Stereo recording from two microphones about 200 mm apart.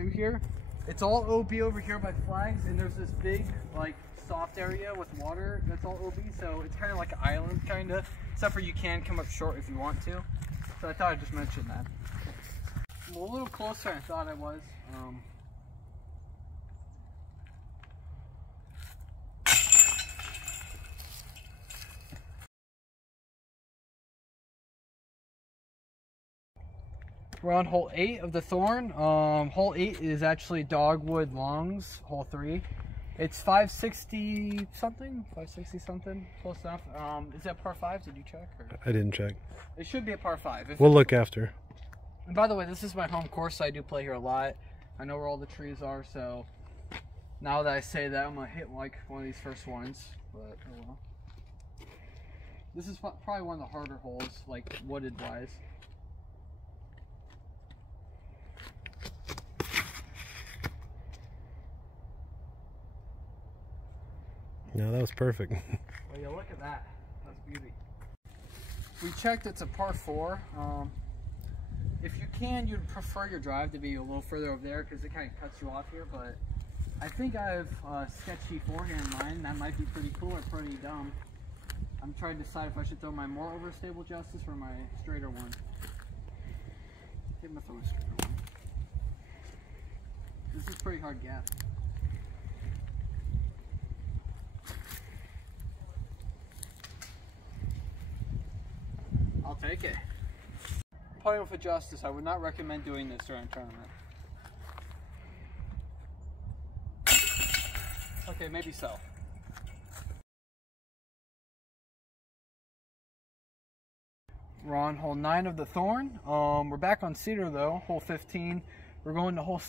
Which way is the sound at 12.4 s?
15° right (ahead or behind).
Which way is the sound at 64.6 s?
10° right (ahead or behind).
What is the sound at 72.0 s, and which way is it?
Speech, 10° right (ahead or behind).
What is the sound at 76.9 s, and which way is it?
Speech, 15° right (ahead or behind).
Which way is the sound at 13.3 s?
5° right (ahead or behind).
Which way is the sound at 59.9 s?
10° right (ahead or behind).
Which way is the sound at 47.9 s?
Centre (ahead or behind).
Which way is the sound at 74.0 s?
50° right (ahead or behind).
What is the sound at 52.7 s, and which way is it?
Speech, 5° right (ahead or behind).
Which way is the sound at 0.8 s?
25° right (ahead or behind).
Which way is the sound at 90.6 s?
15° right (ahead or behind).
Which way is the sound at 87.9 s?
15° right (ahead or behind).